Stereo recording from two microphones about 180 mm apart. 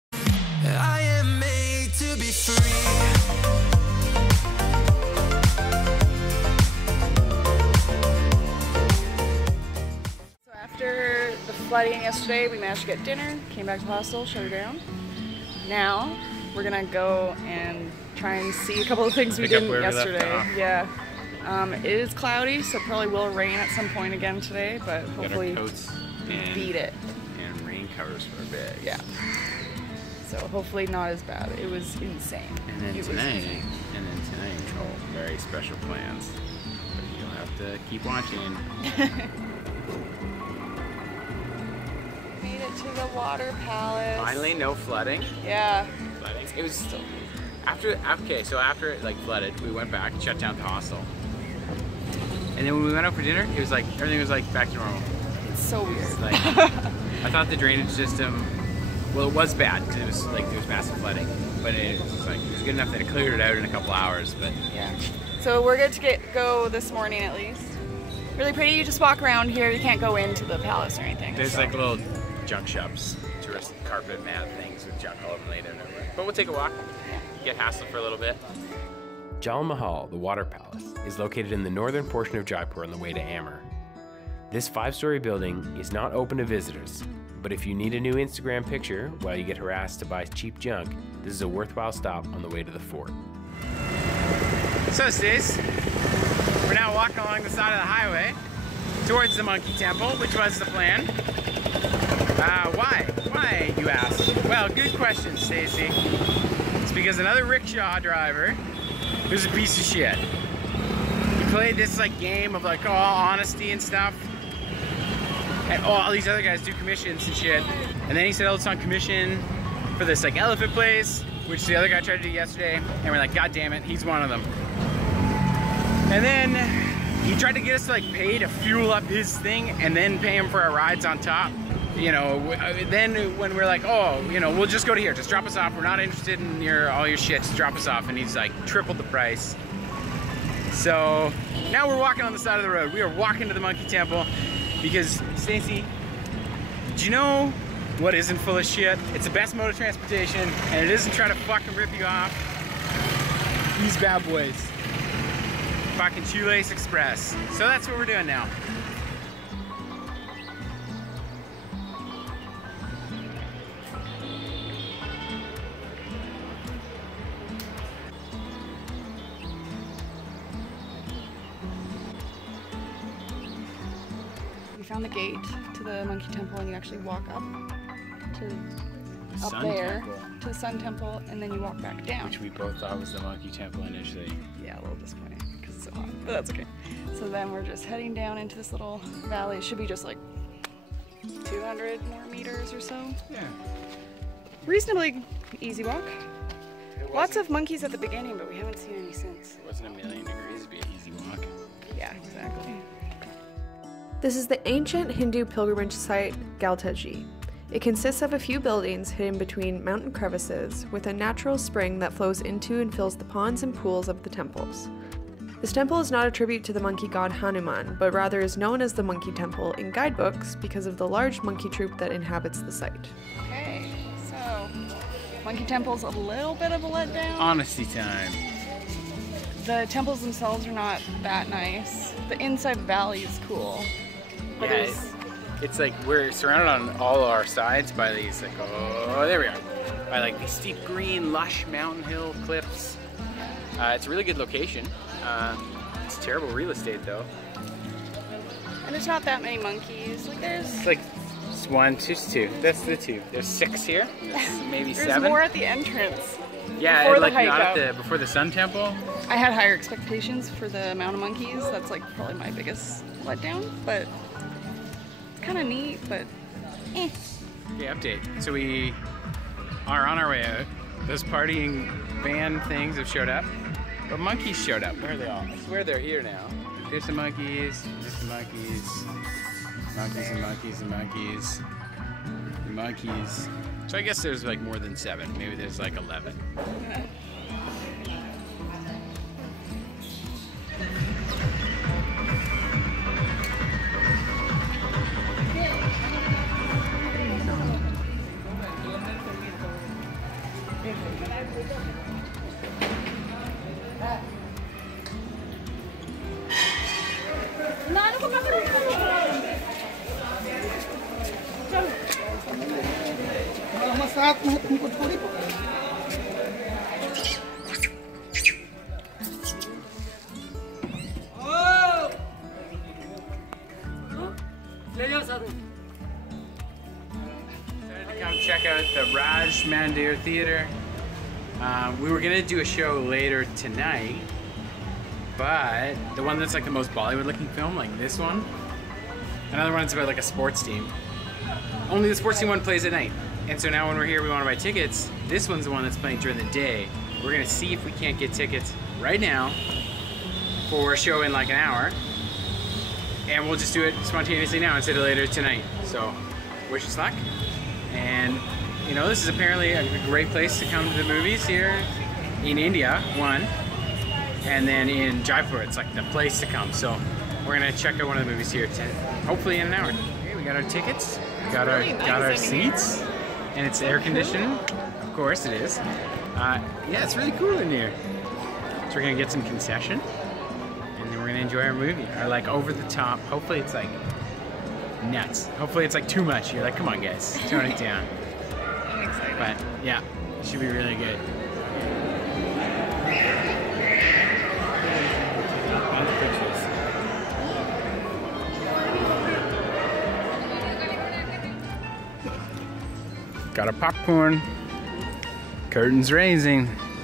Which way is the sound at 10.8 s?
Centre (ahead or behind).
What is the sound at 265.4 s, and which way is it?
Speech, 10° left (ahead or behind).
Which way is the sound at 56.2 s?
5° right (ahead or behind).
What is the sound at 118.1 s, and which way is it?
Speech, 5° right (ahead or behind).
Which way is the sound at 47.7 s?
25° left (ahead or behind).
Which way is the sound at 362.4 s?
Centre (ahead or behind).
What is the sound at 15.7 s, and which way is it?
Speech, centre (ahead or behind).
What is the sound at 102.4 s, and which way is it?
Speech, 10° right (ahead or behind).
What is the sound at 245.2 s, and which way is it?
Speech, 20° left (ahead or behind).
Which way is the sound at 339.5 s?
5° right (ahead or behind).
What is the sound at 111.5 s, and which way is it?
Speech, 10° right (ahead or behind).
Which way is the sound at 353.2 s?
Centre (ahead or behind).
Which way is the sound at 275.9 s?
30° right (ahead or behind).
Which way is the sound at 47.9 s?
25° left (ahead or behind).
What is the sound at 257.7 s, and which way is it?
Speech, 15° left (ahead or behind).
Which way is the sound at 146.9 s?
10° right (ahead or behind).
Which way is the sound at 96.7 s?
10° right (ahead or behind).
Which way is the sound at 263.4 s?
Centre (ahead or behind).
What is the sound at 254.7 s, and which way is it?
Speech, 25° left (ahead or behind).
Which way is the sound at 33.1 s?
20° left (ahead or behind).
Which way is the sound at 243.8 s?
30° left (ahead or behind).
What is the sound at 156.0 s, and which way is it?
Speech, 10° right (ahead or behind).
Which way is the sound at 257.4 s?
10° right (ahead or behind).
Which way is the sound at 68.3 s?
10° right (ahead or behind).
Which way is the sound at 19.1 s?
Centre (ahead or behind).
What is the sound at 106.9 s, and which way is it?
Speech, 10° right (ahead or behind).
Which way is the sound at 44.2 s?
20° left (ahead or behind).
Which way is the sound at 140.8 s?
10° right (ahead or behind).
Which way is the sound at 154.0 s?
25° right (ahead or behind).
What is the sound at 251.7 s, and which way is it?
Speech, 65° left (ahead or behind).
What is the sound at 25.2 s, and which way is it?
Speech, 30° left (ahead or behind).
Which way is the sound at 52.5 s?
15° left (ahead or behind).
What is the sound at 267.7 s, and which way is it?
Speech, 5° right (ahead or behind).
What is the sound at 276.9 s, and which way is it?
Speech, 20° right (ahead or behind).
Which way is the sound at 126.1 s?
5° right (ahead or behind).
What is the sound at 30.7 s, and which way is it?
Speech, 5° right (ahead or behind).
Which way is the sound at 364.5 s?
Centre (ahead or behind).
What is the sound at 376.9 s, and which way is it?
Speech, 20° right (ahead or behind).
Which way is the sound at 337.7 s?
25° right (ahead or behind).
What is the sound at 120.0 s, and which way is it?
Speech, 5° right (ahead or behind).